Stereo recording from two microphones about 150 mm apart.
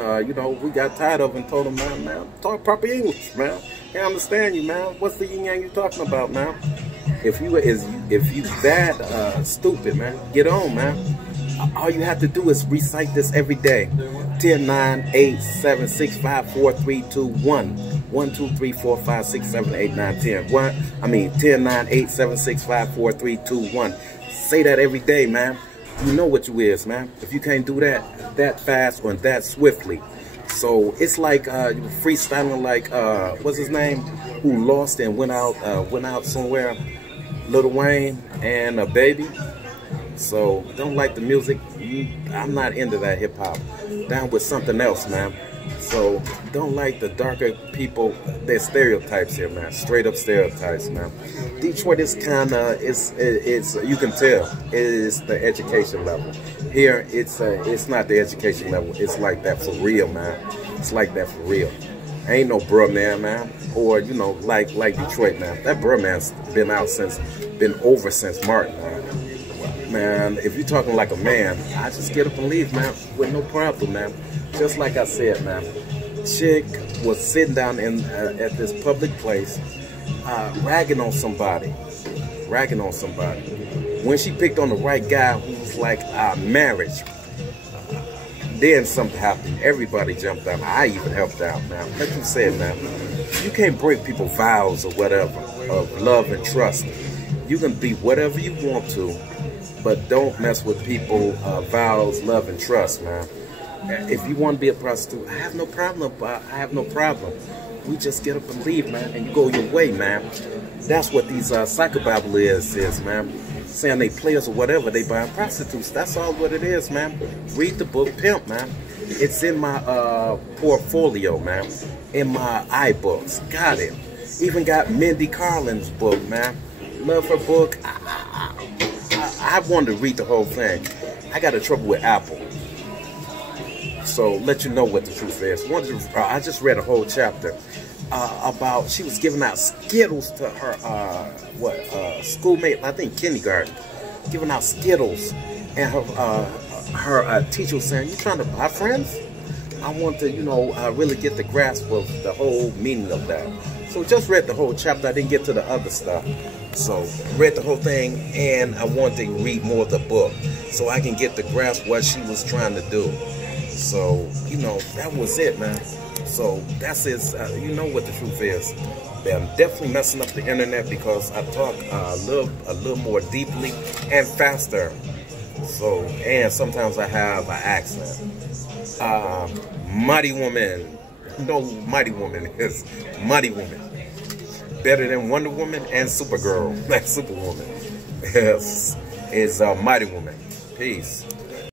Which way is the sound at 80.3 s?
15° left (ahead or behind).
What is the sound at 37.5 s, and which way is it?
Speech, 15° left (ahead or behind).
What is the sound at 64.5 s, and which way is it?
Speech, 15° left (ahead or behind).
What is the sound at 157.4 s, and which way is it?
Speech, 10° left (ahead or behind).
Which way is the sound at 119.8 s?
15° left (ahead or behind).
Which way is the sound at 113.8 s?
15° left (ahead or behind).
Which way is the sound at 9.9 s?
15° left (ahead or behind).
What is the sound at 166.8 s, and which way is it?
Speech, 10° left (ahead or behind).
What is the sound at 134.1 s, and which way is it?
A man's voice, 15° left (ahead or behind).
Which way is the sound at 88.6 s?
15° left (ahead or behind).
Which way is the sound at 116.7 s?
15° left (ahead or behind).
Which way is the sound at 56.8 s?
15° left (ahead or behind).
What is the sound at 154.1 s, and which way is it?
Speech, 15° left (ahead or behind).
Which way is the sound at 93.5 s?
15° left (ahead or behind).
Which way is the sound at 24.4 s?
15° left (ahead or behind).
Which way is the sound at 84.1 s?
15° left (ahead or behind).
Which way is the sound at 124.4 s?
15° left (ahead or behind).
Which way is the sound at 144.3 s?
15° left (ahead or behind).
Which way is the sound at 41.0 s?
15° left (ahead or behind).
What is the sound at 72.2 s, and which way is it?
Speech, 15° left (ahead or behind).